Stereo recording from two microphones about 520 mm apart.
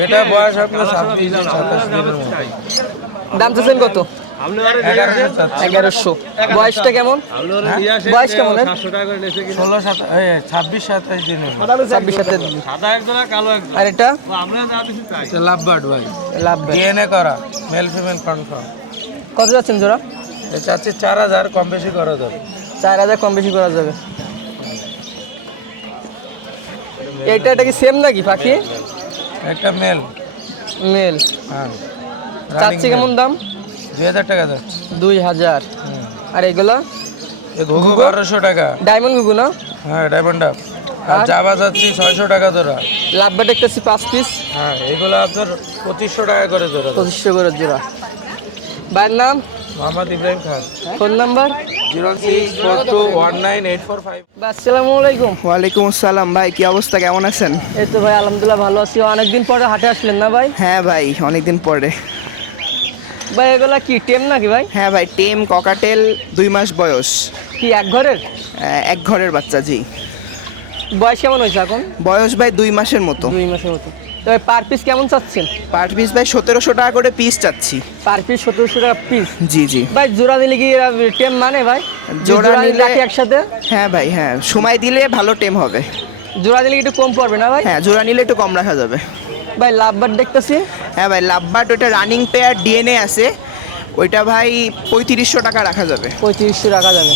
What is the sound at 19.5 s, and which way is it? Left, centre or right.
Speech, right.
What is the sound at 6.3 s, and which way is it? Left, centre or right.
Speech, right.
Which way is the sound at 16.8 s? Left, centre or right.
Left.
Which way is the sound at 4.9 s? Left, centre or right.
Left.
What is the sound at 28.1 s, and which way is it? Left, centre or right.
Speech, right.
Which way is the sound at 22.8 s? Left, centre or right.
Right.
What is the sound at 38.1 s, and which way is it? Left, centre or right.
A man's voice, left.